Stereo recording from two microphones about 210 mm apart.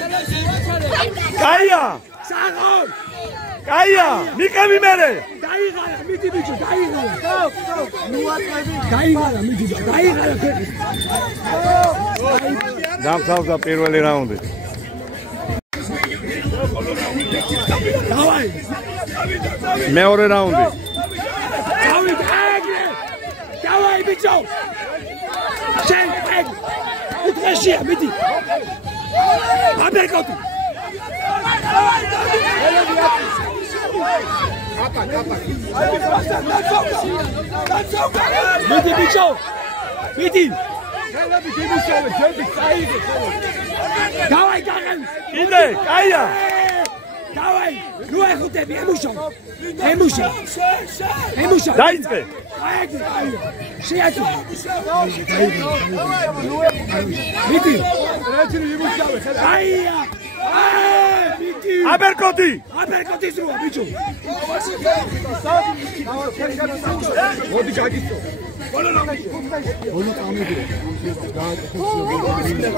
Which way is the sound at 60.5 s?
60° right (ahead or behind).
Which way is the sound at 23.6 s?
55° right (ahead or behind).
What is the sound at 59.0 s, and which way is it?
Speech, 65° right (ahead or behind).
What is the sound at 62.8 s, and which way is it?
Speech, 60° right (ahead or behind).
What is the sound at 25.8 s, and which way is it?
Speech, 50° right (ahead or behind).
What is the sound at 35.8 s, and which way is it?
Speech, 20° left (ahead or behind).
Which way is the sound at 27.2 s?
35° right (ahead or behind).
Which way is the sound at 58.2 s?
55° right (ahead or behind).